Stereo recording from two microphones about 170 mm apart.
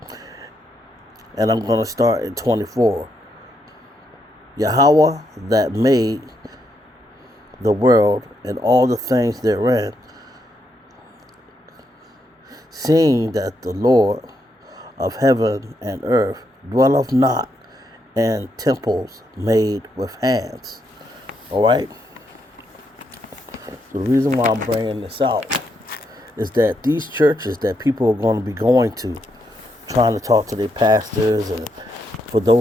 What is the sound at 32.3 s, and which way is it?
Speech, 30° right (ahead or behind).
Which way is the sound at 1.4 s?
20° right (ahead or behind).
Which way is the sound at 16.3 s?
20° right (ahead or behind).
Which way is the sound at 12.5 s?
20° right (ahead or behind).